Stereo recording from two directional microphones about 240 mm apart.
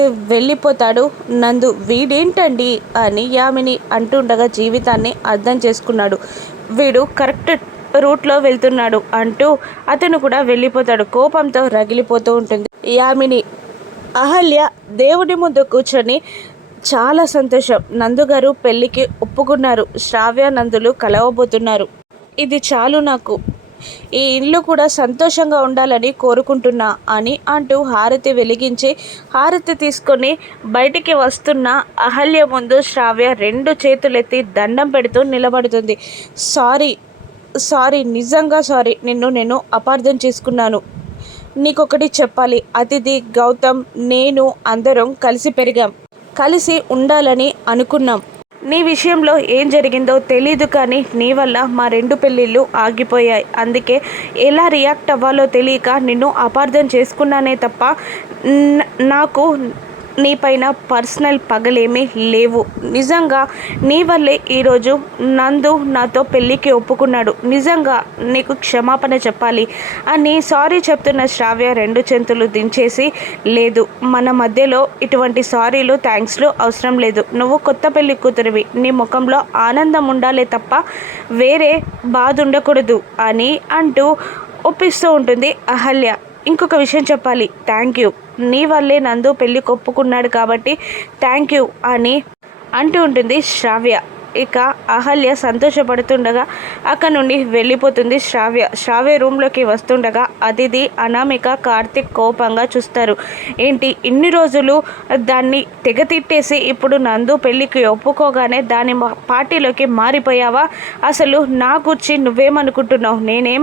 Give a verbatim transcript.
వెళ్ళిపోతాడు నందు. వీడేంటండి అని యామిని అంటుండగా జీవితాన్ని అర్థం చేసుకున్నాడు. వీడు కరెక్ట్ రూట్లో వెళ్తున్నాడు అంటూ అతను కూడా వెళ్ళిపోతాడు. కోపంతో రగిలిపోతూ ఉంటుంది యామిని. అహల్య దేవుడి ముందు కూర్చొని చాలా సంతోషం, నందుగారు పెళ్ళికి ఒప్పుకున్నారు, శ్రావ్య నందులు కలవబోతున్నారు, ఇది చాలు, నాకు ఈ ఇల్లు కూడా సంతోషంగా ఉండాలని కోరుకుంటున్నా అని అంటూ హారతి వెలిగించి హారతి తీసుకొని బయటికి వస్తున్న అహల్య ముందు శ్రావ్య రెండు చేతులెత్తి దండం పెడుతూ నిలబడుతుంది. సారీ సారీ నిజంగా సారీ, నిన్ను నేను అపార్థం చేసుకున్నాను. నీకొకటి చెప్పాలి, అతిథి, గౌతమ్, నేను అందరం కలిసి పెరిగాం, కలిసి ఉండాలని అనుకున్నాం. నీ విషయంలో ఏం జరిగిందో తెలీదు, కానీ నీ వల్ల మా రెండు పెళ్ళిళ్ళు ఆగిపోయాయి. అందుకే ఎలా రియాక్ట్ అవ్వాలో తెలియక నిన్ను అపార్థం చేసుకున్నానే తప్ప నాకు నీ పైన పర్సనల్ పగలేమీ లేవు. నిజంగా నీ వల్లే ఈరోజు నందు నాతో పెళ్ళికి ఒప్పుకున్నాడు. నిజంగా నీకు క్షమాపణ చెప్పాలి అని సారీ చెప్తున్న శ్రావ్య రెండు చేతులు దించేసి, లేదు, మన మధ్యలో ఇటువంటి సారీలు థ్యాంక్స్లు అవసరం లేదు. నువ్వు కొత్త పెళ్లి కూతురివి, నీ ముఖంలో ఆనందం ఉండాలే తప్ప వేరే బాధ ఉండకూడదు అని అంటూ ఒప్పిస్తూ ఉంటుంది అహల్య. ఇంకొక విషయం చెప్పాలి, థ్యాంక్ యూ, నీ వల్లే నందు పెళ్ళి ఒప్పుకున్నాడు కాబట్టి థ్యాంక్ యూ అని అంటూ ఉంటుంది శ్రావ్య. ఇక అహల్య సంతోషపడుతుండగా అక్కడ నుండి వెళ్ళిపోతుంది శ్రావ్య. శ్రావ్య రూమ్లోకి వస్తుండగా అతిథి, అనామిక, కార్తిక్ కోపంగా చూస్తారు. ఏంటి ఇన్ని రోజులు దాన్ని తెగ తిట్టేసి ఇప్పుడు నందు పెళ్ళికి ఒప్పుకోగానే దాని పార్టీలోకి మారిపోయావా? అసలు నా గురించి నువ్వేమనుకుంటున్నావు? నేనేం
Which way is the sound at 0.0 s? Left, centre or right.
Centre.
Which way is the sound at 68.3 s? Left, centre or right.
Centre.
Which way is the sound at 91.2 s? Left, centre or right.
Centre.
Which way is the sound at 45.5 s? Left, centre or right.
Centre.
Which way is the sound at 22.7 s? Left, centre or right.
Centre.